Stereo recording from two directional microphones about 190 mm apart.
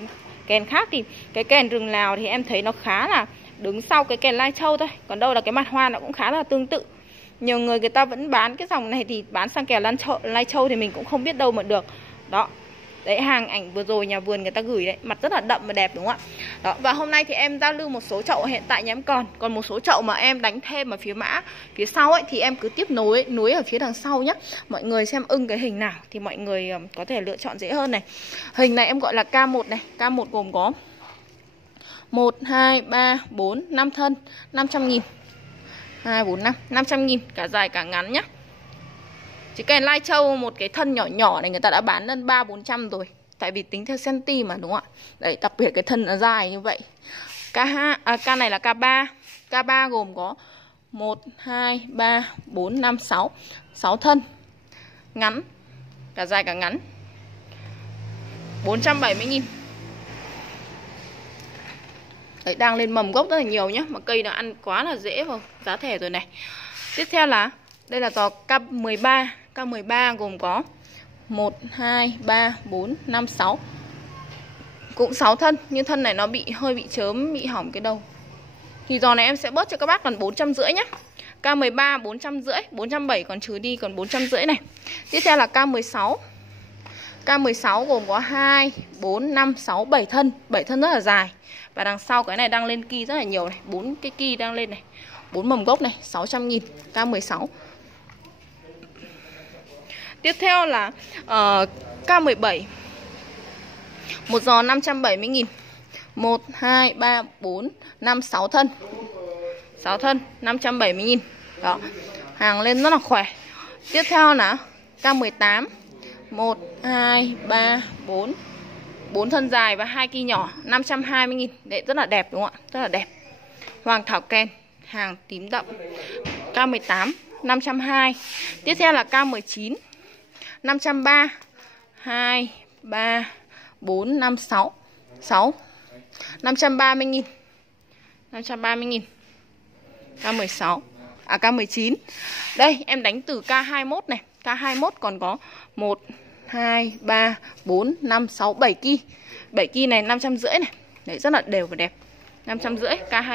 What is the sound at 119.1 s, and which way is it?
A woman's voice, 15° left (ahead or behind).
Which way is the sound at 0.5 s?
10° left (ahead or behind).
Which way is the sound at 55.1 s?
10° left (ahead or behind).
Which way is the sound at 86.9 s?
15° left (ahead or behind).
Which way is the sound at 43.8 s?
15° left (ahead or behind).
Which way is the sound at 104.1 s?
10° left (ahead or behind).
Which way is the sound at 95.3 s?
25° left (ahead or behind).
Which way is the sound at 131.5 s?
10° left (ahead or behind).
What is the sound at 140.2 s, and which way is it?
A woman's voice, centre (ahead or behind).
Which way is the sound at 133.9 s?
25° left (ahead or behind).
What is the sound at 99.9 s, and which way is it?
Speech, 10° left (ahead or behind).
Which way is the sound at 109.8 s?
5° left (ahead or behind).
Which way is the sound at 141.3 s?
15° left (ahead or behind).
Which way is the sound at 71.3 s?
25° left (ahead or behind).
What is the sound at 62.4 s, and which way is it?
A woman's voice, 20° left (ahead or behind).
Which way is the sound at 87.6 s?
20° left (ahead or behind).